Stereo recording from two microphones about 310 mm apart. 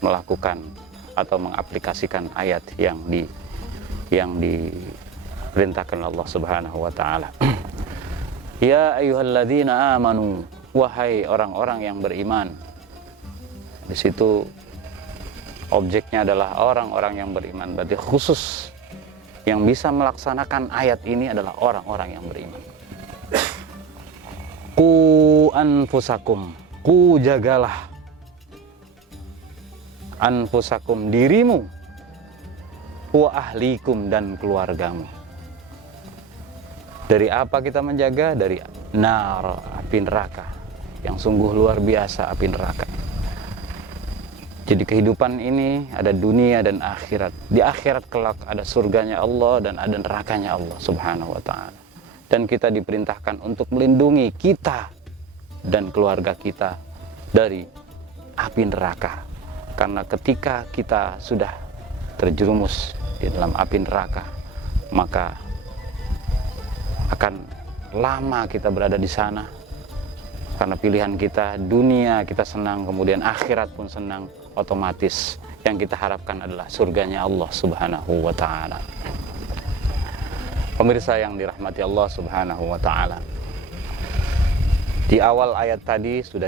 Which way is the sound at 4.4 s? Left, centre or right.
Right.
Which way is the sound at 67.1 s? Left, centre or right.
Centre.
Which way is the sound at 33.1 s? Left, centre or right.
Right.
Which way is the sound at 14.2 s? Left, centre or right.
Centre.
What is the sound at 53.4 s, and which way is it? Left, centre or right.
A man's voice, right.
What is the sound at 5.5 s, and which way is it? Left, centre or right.
Speech, centre.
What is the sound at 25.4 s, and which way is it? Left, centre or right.
Speech, centre.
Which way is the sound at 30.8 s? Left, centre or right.
Centre.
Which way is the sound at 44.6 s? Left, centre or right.
Centre.